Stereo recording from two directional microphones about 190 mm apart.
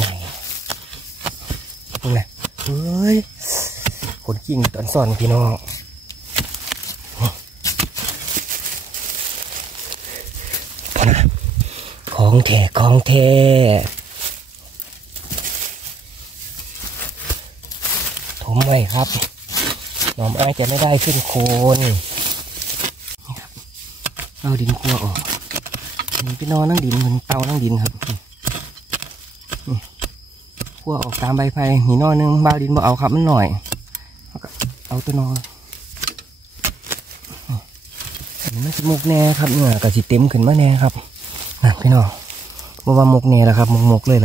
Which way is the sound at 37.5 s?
15° right (ahead or behind).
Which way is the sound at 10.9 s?
40° right (ahead or behind).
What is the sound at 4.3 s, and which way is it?
Speech, 10° right (ahead or behind).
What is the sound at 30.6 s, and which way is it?
Speech, 15° right (ahead or behind).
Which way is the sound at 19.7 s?
30° right (ahead or behind).